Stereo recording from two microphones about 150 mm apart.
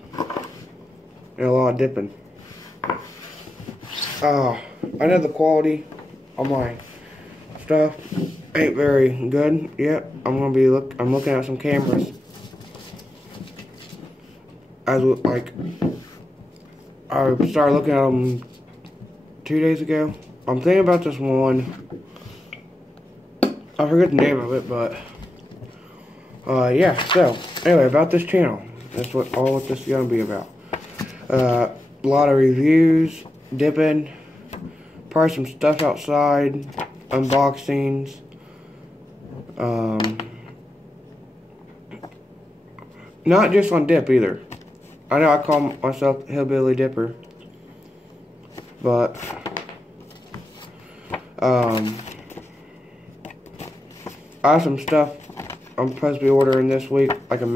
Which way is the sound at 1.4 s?
5° right (ahead or behind).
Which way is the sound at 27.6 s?
5° right (ahead or behind).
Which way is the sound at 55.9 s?
5° right (ahead or behind).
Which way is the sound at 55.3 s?
20° left (ahead or behind).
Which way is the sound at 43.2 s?
5° right (ahead or behind).